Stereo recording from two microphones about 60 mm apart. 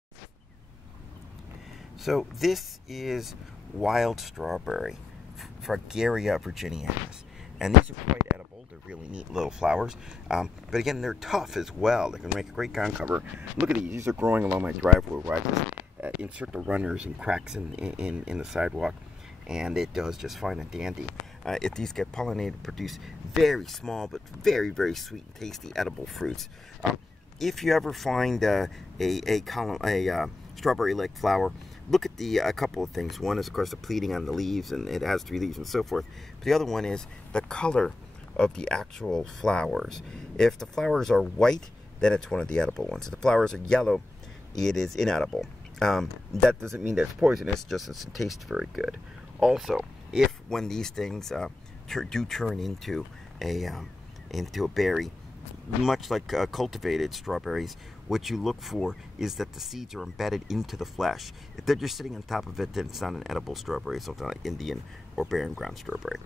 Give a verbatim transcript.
So this is wild strawberry, Fragaria virginianus. And these are quite edible. They're really neat little flowers. Um, but again, they're tough as well. They can make a great ground cover. Look at these. These are growing along my driveway where I just uh, insert the runners and cracks in, in, in the sidewalk. And it does just fine and dandy. Uh, if these get pollinated, produce very small but very, very sweet and tasty edible fruits. Um, if you ever find uh, a, a, column, a uh, strawberry-like flower, look at the a uh, couple of things. One is, of course, the pleating on the leaves, and it has three leaves and so forth. But the other one is the color of the actual flowers. If the flowers are white, then it's one of the edible ones. If the flowers are yellow, it is inedible. Um, that doesn't mean that it's poisonous, just it doesn't taste very good. Also, if when these things uh, do turn into a um, into a berry, much like uh, cultivated strawberries, what you look for is that the seeds are embedded into the flesh. If they're just sitting on top of it, then it's not an edible strawberry. It's something like Indian or barren ground strawberry.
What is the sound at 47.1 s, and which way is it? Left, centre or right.
Speech, centre.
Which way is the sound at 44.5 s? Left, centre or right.
Centre.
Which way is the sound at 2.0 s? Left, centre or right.
Centre.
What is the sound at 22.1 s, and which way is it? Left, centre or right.
Speech, centre.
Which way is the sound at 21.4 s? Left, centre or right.
Centre.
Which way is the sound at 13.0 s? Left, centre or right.
Right.